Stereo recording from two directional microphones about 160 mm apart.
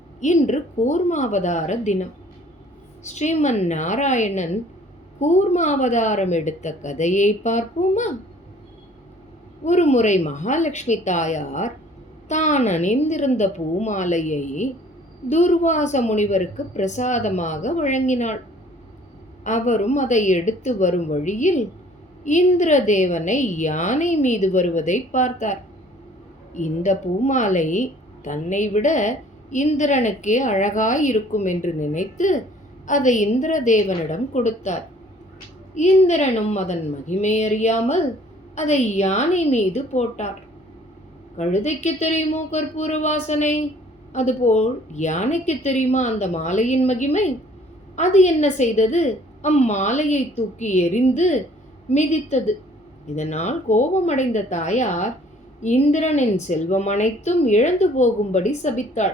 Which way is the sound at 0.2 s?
50° left (ahead or behind).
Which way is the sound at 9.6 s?
45° left (ahead or behind).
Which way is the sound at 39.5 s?
45° left (ahead or behind).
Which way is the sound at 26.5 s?
50° left (ahead or behind).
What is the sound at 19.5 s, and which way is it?
A woman's voice, 50° left (ahead or behind).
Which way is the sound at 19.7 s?
45° left (ahead or behind).